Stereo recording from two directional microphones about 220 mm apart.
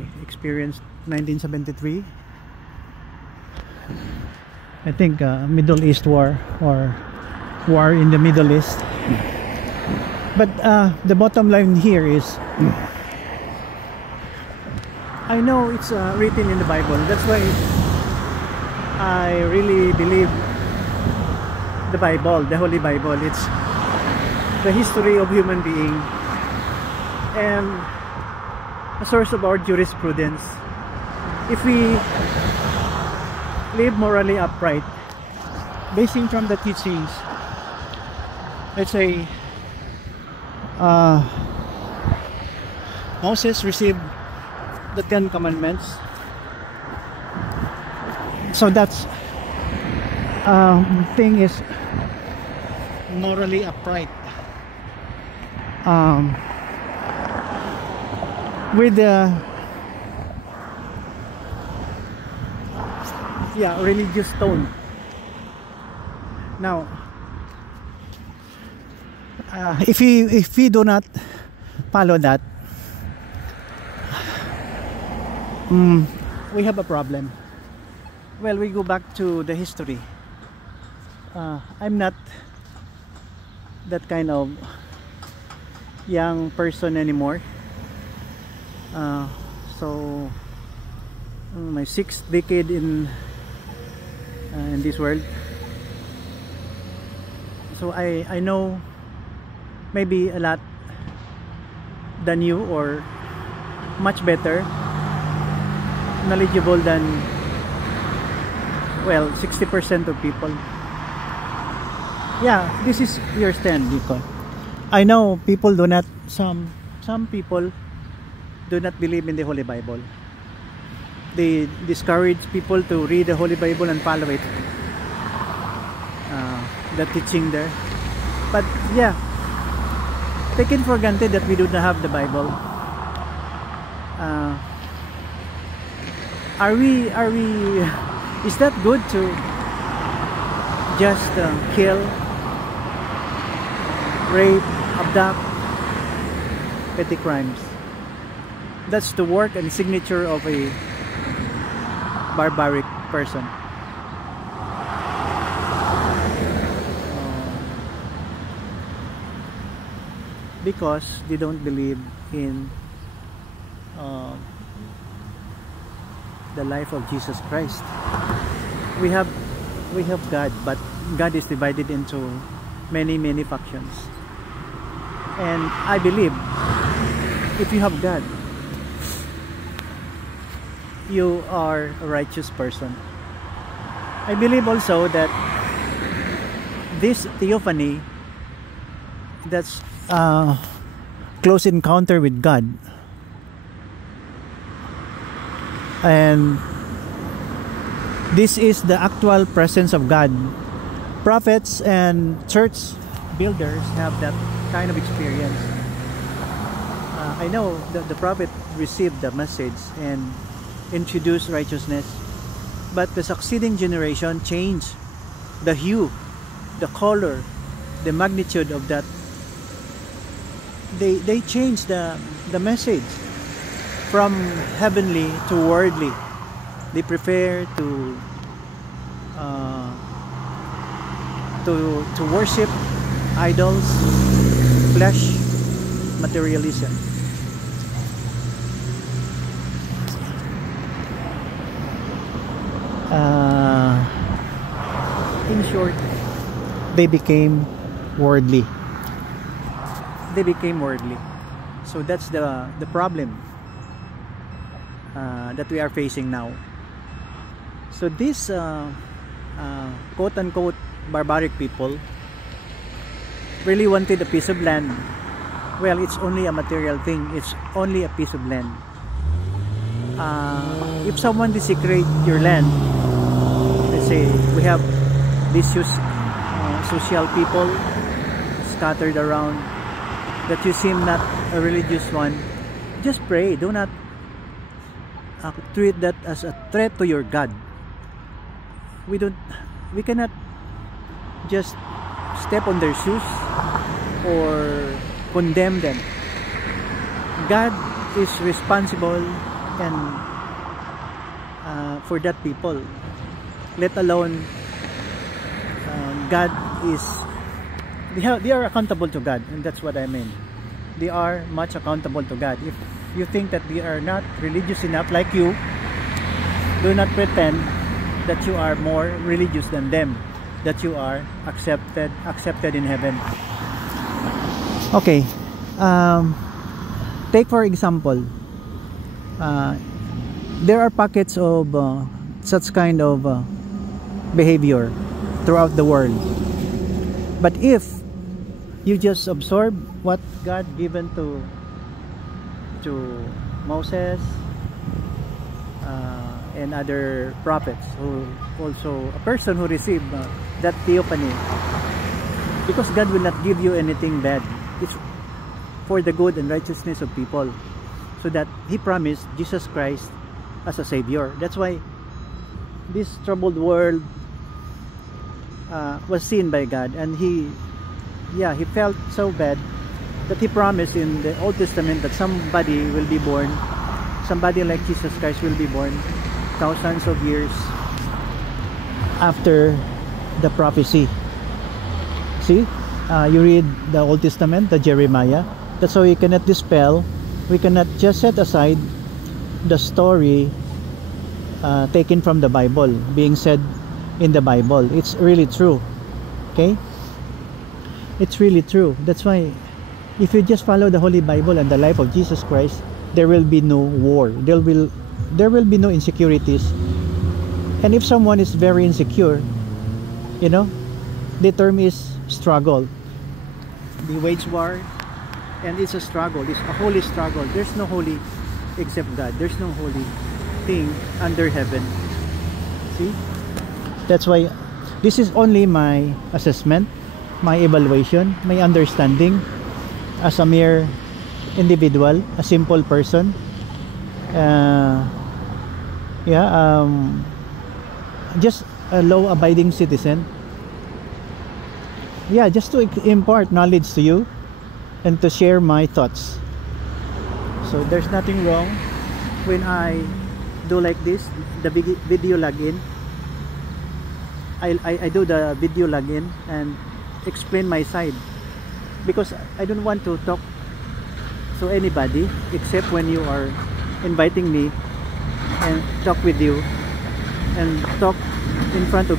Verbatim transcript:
experienced nineteen seventy-three. I think uh, Middle East War or war in the Middle East. But uh, the bottom line here is, I know it's uh, written in the Bible. That's why I really believe the Bible, the Holy Bible. It's the history of human being and a source of our jurisprudence. If we live morally upright, basing from the teachings, let's say uh, Moses received the Ten Commandments, so that's um, thing is morally upright. Um, with the yeah religious tone. Now, uh, if we if we do not follow that, um, we have a problem. Well, we go back to the history. Uh, I'm not that kind of young person anymore. Uh, so my sixth decade in uh, in this world. So I I know maybe a lot than you, or much better, knowledgeable than, well, sixty percent of people. Yeah, this is your stand, Nico. I know people do not, some some people do not believe in the Holy Bible. They discourage people to read the Holy Bible and follow it, uh, the teaching there. But yeah, taken for granted that we do not have the Bible. Uh, are we? Are we? Is that good to just uh, kill, rape, abduct, petty crimes? That's the work and signature of a barbaric person. Uh, because they don't believe in uh, the life of Jesus Christ. We have we have God, but God is divided into many many factions. And I believe if you have God, you are a righteous person. I believe also that this theophany, that's uh, close encounter with God, and this is the actual presence of God. Prophets and church builders have that kind of experience. uh, I know that the prophet received the message and introduce righteousness, but the succeeding generation changed the hue, the color, the magnitude of that. They they changed the the message from heavenly to worldly. They prefer to uh, to to worship idols, flesh, materialism. Uh, in short, they became worldly. They became worldly. So that's the the problem. uh, that we are facing now. So these uh, uh, quote-unquote barbaric people really wanted a piece of land. Well, it's only a material thing. It's only a piece of land. Uh, if someone desecrate your land, let's say we have these uh, social people scattered around that you seem not a religious one, just pray. Do not uh, treat that as a threat to your God. We don't, we cannot just step on their shoes or condemn them. God is responsible and uh, for that people. Let alone uh, God is, they, have, they are accountable to God, and that's what I mean. They are much accountable to God. If you think that they are not religious enough like you, do not pretend that you are more religious than them, that you are accepted accepted in heaven. Okay, um, take for example, uh, there are pockets of uh, such kind of uh, behavior throughout the world. But if you just absorb what God given to to Moses uh, and other prophets, who also a person who received uh, that theophany, because God will not give you anything bad. It's for the good and righteousness of people, so that He promised Jesus Christ as a Savior. That's why this troubled world uh, was seen by God, and He yeah He felt so bad that He promised in the Old Testament that somebody will be born, somebody like Jesus Christ will be born thousands of years after the prophecy. See, uh, you read the Old Testament, the Jeremiah. That's why we cannot dispel, we cannot just set aside the story uh, taken from the Bible, being said in the Bible. It's really true. Okay, it's really true. That's why if you just follow the Holy Bible and the life of Jesus Christ, there will be no war, there will there will be no insecurities. And if someone is very insecure, you know, the term is struggle. They wage war, and it's a struggle. It's a holy struggle. There's no holy except God. There's no holy thing under heaven. See, that's why this is only my assessment, my evaluation, my understanding as a mere individual, a simple person. Uh, yeah, um, just a law-abiding citizen. Yeah, just to impart knowledge to you and to share my thoughts. So there's nothing wrong when I do like this, the video login. I, I, I do the video login and explain my side, because I don't want to talk to anybody except when you are inviting me and talk with you and talk in front of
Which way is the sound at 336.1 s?
25° right (ahead or behind).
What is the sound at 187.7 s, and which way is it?
Speech, 5° left (ahead or behind).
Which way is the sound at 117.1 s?
Centre (ahead or behind).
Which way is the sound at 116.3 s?
30° left (ahead or behind).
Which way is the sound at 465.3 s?
50° left (ahead or behind).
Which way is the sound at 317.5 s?
45° left (ahead or behind).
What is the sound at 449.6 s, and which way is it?
Speech, 10° left (ahead or behind).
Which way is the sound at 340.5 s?
5° left (ahead or behind).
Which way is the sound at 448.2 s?
35° left (ahead or behind).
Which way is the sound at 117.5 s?
5° left (ahead or behind).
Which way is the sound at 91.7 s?
10° left (ahead or behind).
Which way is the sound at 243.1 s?
50° right (ahead or behind).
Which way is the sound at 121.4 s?
Centre (ahead or behind).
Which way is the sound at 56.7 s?
25° left (ahead or behind).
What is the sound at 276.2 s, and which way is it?
Vehicle, 5° right (ahead or behind).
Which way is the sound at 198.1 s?
50° right (ahead or behind).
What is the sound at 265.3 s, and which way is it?
Vehicle, 30° left (ahead or behind).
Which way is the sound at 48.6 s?
20° left (ahead or behind).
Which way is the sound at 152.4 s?
5° left (ahead or behind).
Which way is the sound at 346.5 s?
10° left (ahead or behind).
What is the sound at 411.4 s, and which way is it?
Speech, 55° right (ahead or behind).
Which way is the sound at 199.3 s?
55° right (ahead or behind).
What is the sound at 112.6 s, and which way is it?
Speech, 35° left (ahead or behind).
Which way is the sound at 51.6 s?
45° left (ahead or behind).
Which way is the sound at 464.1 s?
5° left (ahead or behind).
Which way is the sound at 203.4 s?
20° left (ahead or behind).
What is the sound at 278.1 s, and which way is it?
Vehicle, 50° left (ahead or behind).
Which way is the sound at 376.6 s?
5° left (ahead or behind).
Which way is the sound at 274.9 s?
50° right (ahead or behind).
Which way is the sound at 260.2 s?
5° left (ahead or behind).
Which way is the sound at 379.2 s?
50° right (ahead or behind).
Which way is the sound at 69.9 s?
45° right (ahead or behind).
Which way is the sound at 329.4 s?
5° right (ahead or behind).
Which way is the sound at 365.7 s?
5° left (ahead or behind).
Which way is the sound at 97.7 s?
5° left (ahead or behind).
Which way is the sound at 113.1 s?
45° left (ahead or behind).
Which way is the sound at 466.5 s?
55° left (ahead or behind).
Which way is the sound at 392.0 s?
55° right (ahead or behind).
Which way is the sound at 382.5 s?
55° right (ahead or behind).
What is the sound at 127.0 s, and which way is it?
Speech, 5° left (ahead or behind).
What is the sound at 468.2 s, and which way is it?
Vehicle, 55° left (ahead or behind).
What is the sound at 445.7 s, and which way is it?
Speech, 50° right (ahead or behind).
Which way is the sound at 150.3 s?
45° left (ahead or behind).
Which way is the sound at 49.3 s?
40° left (ahead or behind).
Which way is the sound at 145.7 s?
25° left (ahead or behind).